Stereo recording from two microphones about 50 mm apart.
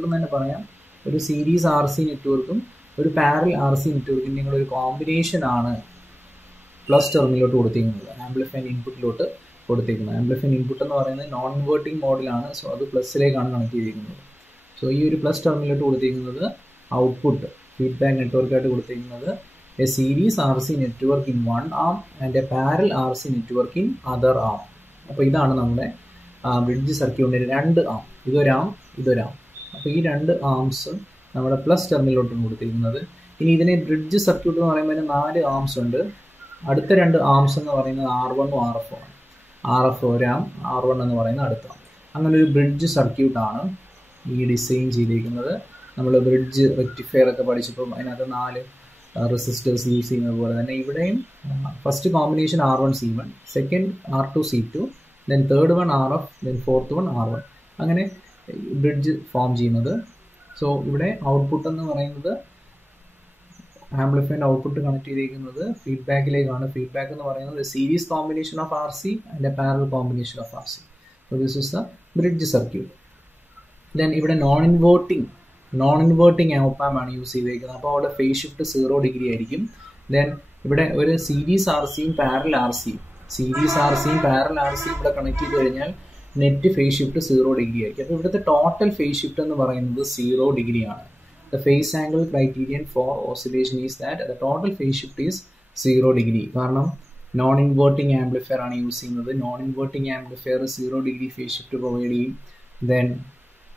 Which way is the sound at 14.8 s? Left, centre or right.
Centre.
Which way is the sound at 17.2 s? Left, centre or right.
Right.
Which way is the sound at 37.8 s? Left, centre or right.
Centre.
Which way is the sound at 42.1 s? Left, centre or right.
Centre.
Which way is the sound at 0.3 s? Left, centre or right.
Centre.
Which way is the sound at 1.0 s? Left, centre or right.
Right.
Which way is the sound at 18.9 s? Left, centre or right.
Right.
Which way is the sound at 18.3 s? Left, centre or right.
Centre.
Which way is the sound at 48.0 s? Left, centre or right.
Right.